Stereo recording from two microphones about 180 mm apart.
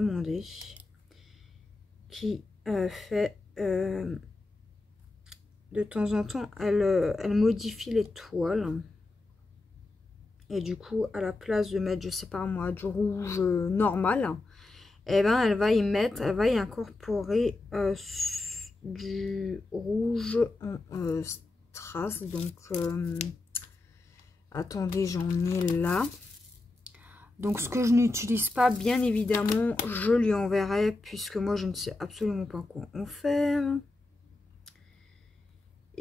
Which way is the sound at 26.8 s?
10° right (ahead or behind).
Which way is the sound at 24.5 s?
20° left (ahead or behind).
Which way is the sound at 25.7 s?
5° left (ahead or behind).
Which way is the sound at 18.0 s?
Centre (ahead or behind).